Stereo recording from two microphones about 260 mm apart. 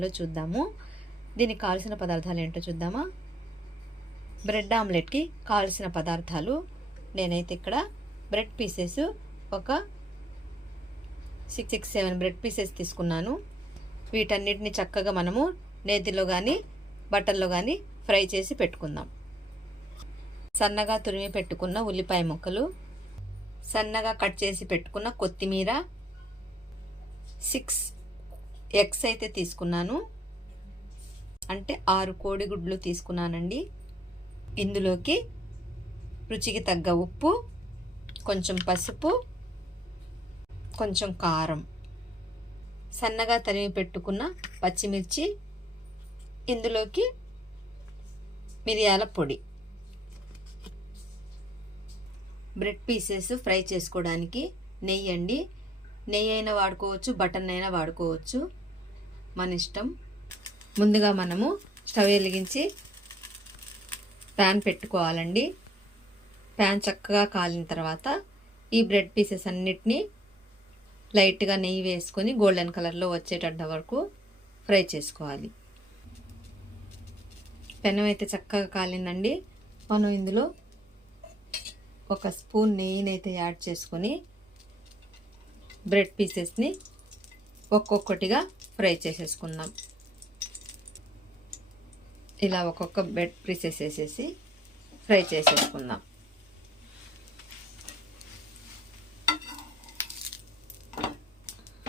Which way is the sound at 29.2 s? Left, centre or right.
Centre.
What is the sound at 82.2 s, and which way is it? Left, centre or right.
Speech, centre.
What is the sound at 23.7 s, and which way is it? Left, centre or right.
Speech, centre.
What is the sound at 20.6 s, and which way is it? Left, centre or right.
Speech, centre.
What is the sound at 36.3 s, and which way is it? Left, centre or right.
Speech, centre.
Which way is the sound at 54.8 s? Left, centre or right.
Right.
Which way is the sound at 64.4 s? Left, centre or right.
Centre.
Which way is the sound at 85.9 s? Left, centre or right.
Centre.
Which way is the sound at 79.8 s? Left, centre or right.
Centre.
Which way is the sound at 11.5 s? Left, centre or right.
Centre.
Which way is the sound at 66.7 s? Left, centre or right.
Centre.